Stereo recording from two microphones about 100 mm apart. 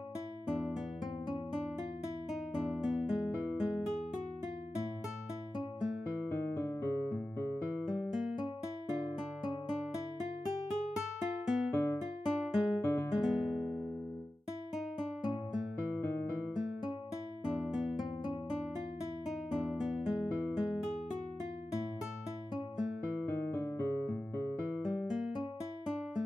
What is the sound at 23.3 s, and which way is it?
Music, 25° left (ahead or behind).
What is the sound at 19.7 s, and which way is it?
Music, 5° right (ahead or behind).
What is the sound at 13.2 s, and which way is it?
Music, 5° right (ahead or behind).